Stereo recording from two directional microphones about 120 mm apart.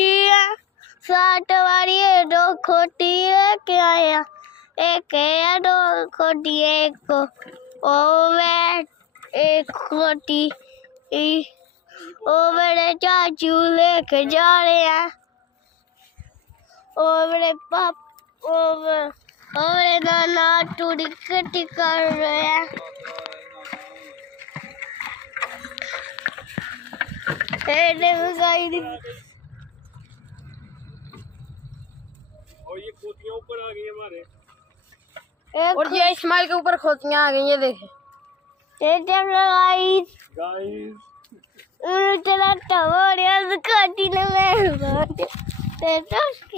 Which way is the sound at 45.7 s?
25° right (ahead or behind).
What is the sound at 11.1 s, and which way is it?
Speech, 65° left (ahead or behind).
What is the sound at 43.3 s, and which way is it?
A child's voice, 5° right (ahead or behind).